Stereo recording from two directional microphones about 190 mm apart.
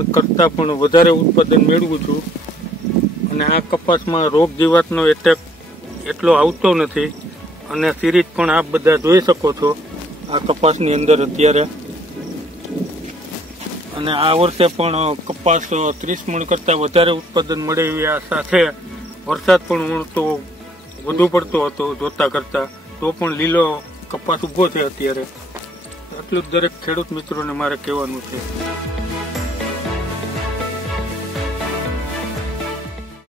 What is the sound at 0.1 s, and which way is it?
Speech, 20° left (ahead or behind).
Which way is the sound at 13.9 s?
25° right (ahead or behind).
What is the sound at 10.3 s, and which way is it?
Speech, 30° right (ahead or behind).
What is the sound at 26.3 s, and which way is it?
Speech, 65° left (ahead or behind).